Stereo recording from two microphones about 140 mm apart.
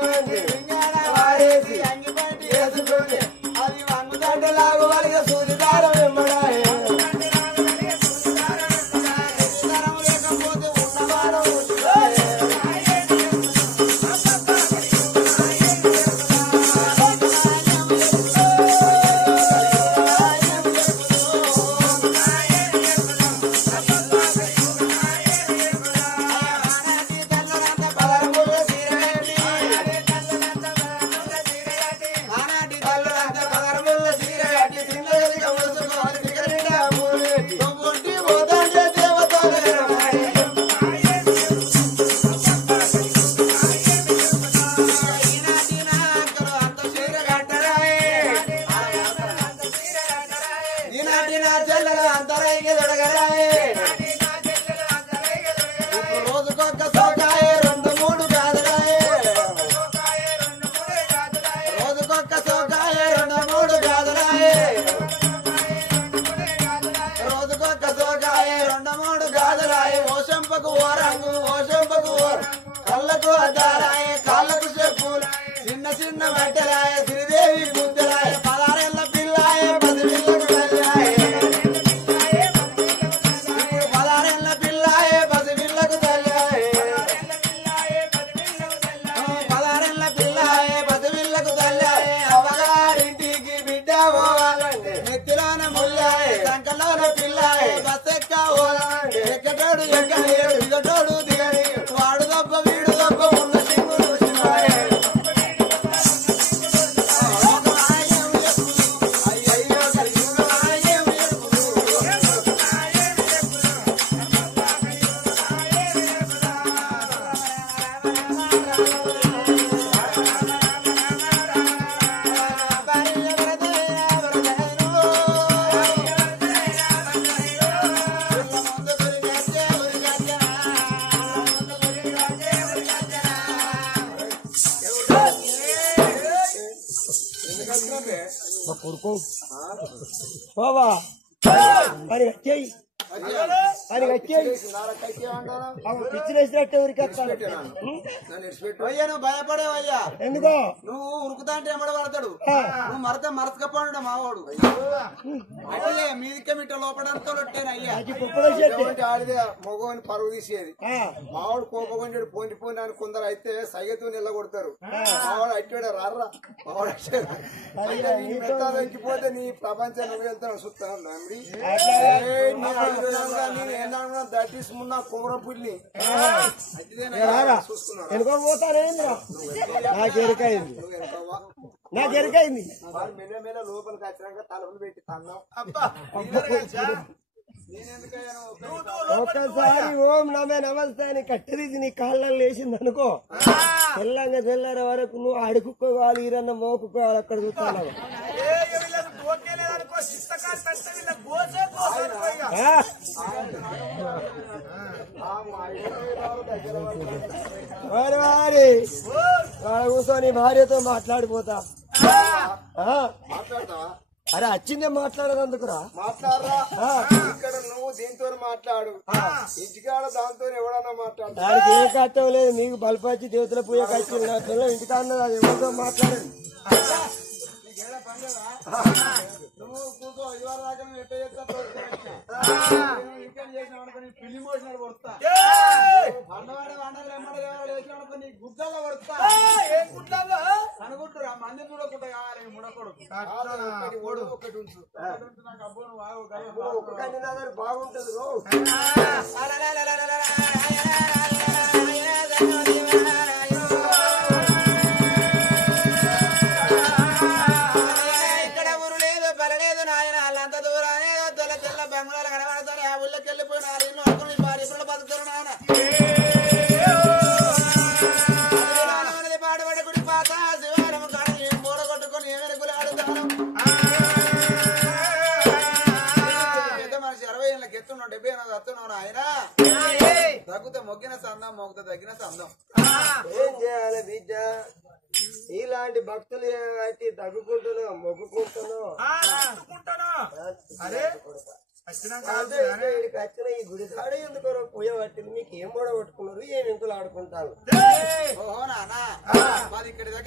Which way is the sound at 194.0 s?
55° left (ahead or behind).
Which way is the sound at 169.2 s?
30° right (ahead or behind).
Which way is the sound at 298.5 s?
30° right (ahead or behind).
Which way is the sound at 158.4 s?
65° left (ahead or behind).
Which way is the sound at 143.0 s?
30° right (ahead or behind).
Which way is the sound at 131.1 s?
15° right (ahead or behind).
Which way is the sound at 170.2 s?
35° right (ahead or behind).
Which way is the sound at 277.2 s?
30° right (ahead or behind).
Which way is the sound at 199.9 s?
20° right (ahead or behind).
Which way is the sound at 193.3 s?
15° right (ahead or behind).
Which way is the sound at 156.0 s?
35° right (ahead or behind).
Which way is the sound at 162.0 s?
30° right (ahead or behind).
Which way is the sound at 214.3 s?
35° left (ahead or behind).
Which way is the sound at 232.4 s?
15° right (ahead or behind).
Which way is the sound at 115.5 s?
20° right (ahead or behind).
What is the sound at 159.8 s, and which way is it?
A man's voice, 30° right (ahead or behind).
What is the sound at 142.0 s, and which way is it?
Speech, 60° left (ahead or behind).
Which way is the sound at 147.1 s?
55° left (ahead or behind).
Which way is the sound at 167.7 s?
60° left (ahead or behind).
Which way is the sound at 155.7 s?
20° right (ahead or behind).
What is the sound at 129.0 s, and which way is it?
Music, 30° right (ahead or behind).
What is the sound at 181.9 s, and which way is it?
Speech, 60° left (ahead or behind).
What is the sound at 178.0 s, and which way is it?
Speech, 65° left (ahead or behind).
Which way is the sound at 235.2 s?
20° right (ahead or behind).